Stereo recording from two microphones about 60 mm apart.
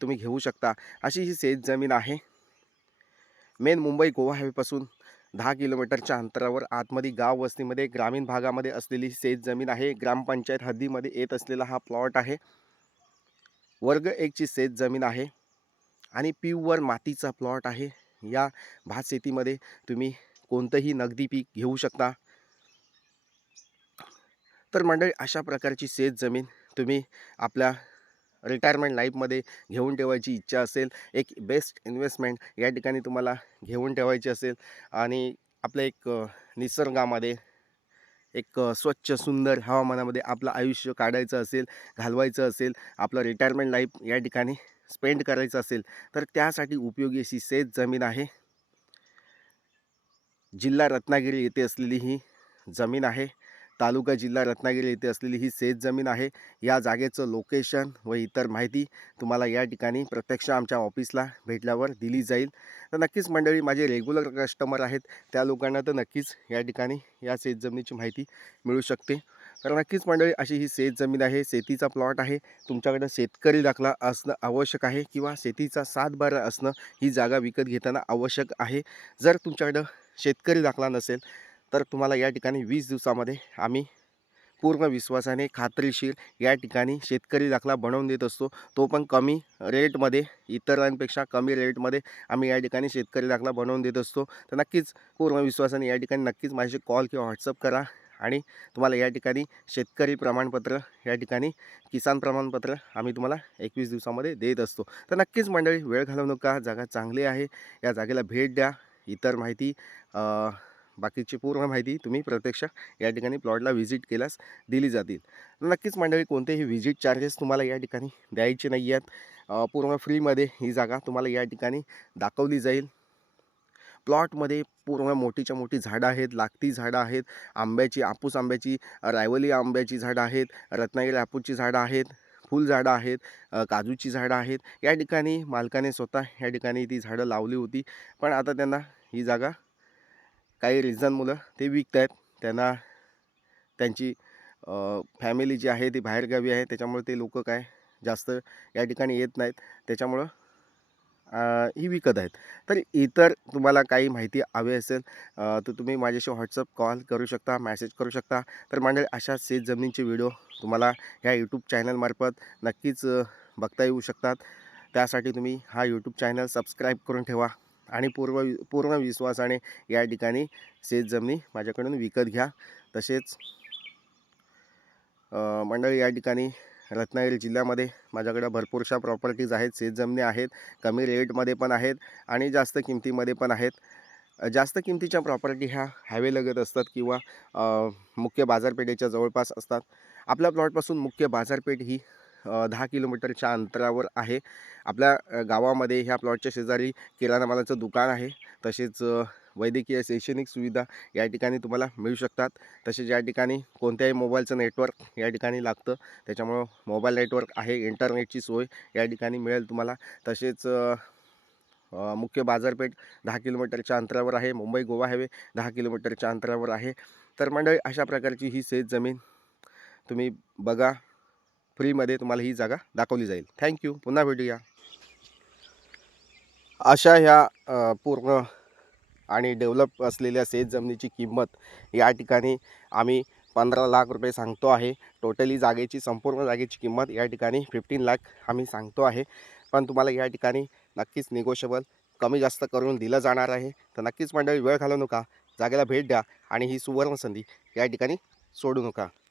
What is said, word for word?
तुम्ही घेऊ शकता अशी ही शेत जमीन आहे. मेन मुंबई गोवा हायवेपासून दहा किलोमीटरच्या अंतरावर आतमध्ये गाव वस्तीमध्ये ग्रामीण भागामध्ये असलेली शेत जमीन आहे. ग्रामपंचायत हद्दीमध्ये येत असलेला हा प्लॉट आहे. वर्ग एकची शेत जमीन आहे आणि प्युअर मातीचा प्लॉट आहे. या भात शेतीमध्ये तुम्ही कोणतंही नगदी पीक घेऊ शकता. तर मंडळी, अशा प्रकारची शेत जमीन तुम्ही आपल्या रिटायरमेंट लाईफमध्ये घेऊन ठेवायची इच्छा असेल, एक बेस्ट इन्व्हेस्टमेंट या ठिकाणी तुम्हाला घेऊन ठेवायची असेल आणि आपल्या एक निसर्गामध्ये एक स्वच्छ सुंदर हवामानामध्ये आपलं आयुष्य काढायचं असेल, घालवायचं असेल, आपलं रिटायरमेंट लाईफ या ठिकाणी स्पेंड करायचं असेल तर त्यासाठी उपयोगी अशी शेत जमीन आहे. जिल्हा रत्नागिरी येथे असलेली ही जमीन आहे. तालुका जिल्हा रत्नागिरी येथे असलेली ही शेत जमीन आहे. या जागेचं लोकेशन व इतर माहिती तुम्हाला या ठिकाणी प्रत्यक्ष आमच्या ऑफिसला भेटल्यावर दिली जाईल. तर नक्कीच मंडळी, माझे रेग्युलर कस्टमर आहेत त्या लोकांना तर नक्कीच या ठिकाणी या शेत जमिनीची माहिती मिळू शकते. तर नक्कीच मंडळी, अशी ही शेत जमीन आहे. शेतीचा प्लॉट आहे. तुमच्याकडे शेतकरी दाखला असणं आवश्यक आहे किंवा शेतीचा सातबारा असणं ही जागा विकत घेताना आवश्यक आहे. जर तुमच्याकडं शेतकरी दाखला नसेल तर तुम्हाला या ठिकाणी वीस दिवसामध्ये आम्ही पूर्ण विश्वासाने खात्रीशीर या ठिकाणी शेतकरी दाखला बनवून देत असतो. तो पण कमी रेटमध्ये, इतरांपेक्षा कमी रेटमध्ये आम्ही या ठिकाणी शेतकरी दाखला बनवून देत असतो. तर नक्कीच पूर्ण विश्वासाने या ठिकाणी नक्कीच माझ्याशी कॉल किंवा व्हॉट्सअप करा आणि तुम्हाला या ठिकाणी शेतकरी प्रमाणपत्र या ठिकाणी किसान प्रमाणपत्र आम्ही तुम्हाला एकवीस दिवसामध्ये देत असतो. तर नक्कीच मंडळी, वेळ घालवू नका. जागा चांगली आहे. या जागेला भेट द्या. इतर माहिती बाकीची पूर्ण माहिती तुम्ही प्रत्यक्ष या ठिकाणी प्लॉटला व्हिजिट केल्यास दिली जातील. नक्कीच मंडळी, कोणतेही व्हिजिट चार्जेस तुम्हाला या ठिकाणी द्यायचे नाही आहेत. पूर्ण फ्रीमध्ये ही जागा तुम्हाला या ठिकाणी दाखवली जाईल. प्लॉटमध्ये पूर्ण मोठीच्या मोठी झाडं आहेत, लागती झाडं आहेत, आंब्याची, आपूस आंब्याची, रायवली आंब्याची झाडं आहेत, रत्नागिरी हापूसची झाडं आहेत, फुल झाडं आहेत, काजूची झाडं आहेत. या ठिकाणी मालकाने स्वतः या ठिकाणी ती झाडं लावली होती, पण आता त्यांना ही जागा काही रिझनमुळं ते विकत आहेत. त्यांना त्यांची फॅमिली जी आहे ती बाहेरगावी आहे, त्याच्यामुळे ते लोक काय जास्त या ठिकाणी येत नाहीत, त्याच्यामुळं ही विकत आहेत. तर इतर तुम्हाला काही माहिती हवी असेल तर तुम्ही माझ्याशी व्हॉट्सअप कॉल करू शकता, मॅसेज करू शकता. तर मंडळी, अशा शेत जमिनीचे व्हिडिओ तुम्हाला ह्या यूट्यूब चॅनलमार्फत नक्कीच बघता येऊ शकतात. त्यासाठी तुम्ही हा यूट्यूब चॅनल सबस्क्राईब करून ठेवा आणि पूर्व पूर्ण विश्वासाने या ठिकाणी शेत जमिनी माझ्याकडून विकत घ्या. तसेच मंडळी, या ठिकाणी रत्नागिरी जिल्ह्यामध्ये माझ्याकडे भरपूरशा प्रॉपर्टीज आहेत, शेत जमिनी आहेत. कमी रेटमध्ये पण आहेत आणि जास्त किमतीमध्ये पण आहेत. जास्त किमतीच्या प्रॉपर्टी ह्या हायवे लगत असतात किंवा मुख्य बाजारपेठेच्या जवळपास असतात. आपल्या प्लॉटपासून मुख्य बाजारपेठ ही दहा किलोमीटरच्या अंतरावर आहे. आपल्या गावामध्ये ह्या प्लॉटच्या शेजारी किराणा मालाचं दुकान आहे. तसेच वैद्यकीय शैक्षणिक सुविधा या ठिकाणी तुम्हाला मिळू शकतात. तसेच या ठिकाणी कोणत्याही मोबाईलचं नेटवर्क या ठिकाणी लागतं, त्याच्यामुळं मोबाईल नेटवर्क आहे, इंटरनेटची सोय या ठिकाणी मिळेल तुम्हाला. तसेच मुख्य बाजारपेठ दहा किलोमीटरच्या अंतरावर आहे. मुंबई गोवा हायवे दहा किलोमीटरच्या अंतरावर आहे. तर मंडळी, अशा प्रकारची ही शेत जमीन तुम्ही बघा. फ्रीमध्ये तुम्हाला ही जागा दाखवली जाईल. थँक्यू. पुन्हा भेटूया. अशा ह्या पूर्ण आणि डेव्हलप असलेल्या शेत जमिनीची किंमत या ठिकाणी आम्ही पंधरा लाख रुपये सांगतो आहे. टोटली जागेची, संपूर्ण जागेची किंमत या ठिकाणी फिफ्टीन लाख आम्ही सांगतो आहे. पण तुम्हाला या ठिकाणी नक्कीच निगोशिएबल कमी जास्त करून दिलं जाणार आहे. तर नक्कीच मंडळी, वेळ घालवू नका. जागेला भेट द्या आणि ही सुवर्ण संधी या ठिकाणी सोडू नका.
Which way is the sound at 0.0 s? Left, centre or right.
Left.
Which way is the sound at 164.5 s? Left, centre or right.
Left.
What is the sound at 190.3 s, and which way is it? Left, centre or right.
Speech, left.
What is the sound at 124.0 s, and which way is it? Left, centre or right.
Speech, left.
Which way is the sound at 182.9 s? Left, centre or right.
Left.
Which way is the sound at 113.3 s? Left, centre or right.
Left.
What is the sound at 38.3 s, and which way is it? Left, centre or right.
Speech, left.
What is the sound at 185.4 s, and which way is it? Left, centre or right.
Speech, left.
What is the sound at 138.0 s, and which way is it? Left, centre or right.
Speech, left.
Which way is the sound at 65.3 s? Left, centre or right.
Left.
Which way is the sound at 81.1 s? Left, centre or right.
Left.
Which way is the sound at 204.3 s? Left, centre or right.
Left.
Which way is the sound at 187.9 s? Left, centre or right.
Left.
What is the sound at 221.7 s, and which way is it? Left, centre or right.
Speech, left.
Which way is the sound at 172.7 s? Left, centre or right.
Left.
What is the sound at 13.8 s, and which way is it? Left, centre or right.
Speech, left.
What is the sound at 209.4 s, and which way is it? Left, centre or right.
Speech, left.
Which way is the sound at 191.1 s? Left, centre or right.
Left.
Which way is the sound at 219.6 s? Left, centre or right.
Left.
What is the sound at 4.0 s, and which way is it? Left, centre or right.
Speech, left.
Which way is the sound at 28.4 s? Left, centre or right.
Left.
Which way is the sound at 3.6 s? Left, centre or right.
Left.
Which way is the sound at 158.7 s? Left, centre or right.
Left.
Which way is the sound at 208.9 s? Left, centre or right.
Centre.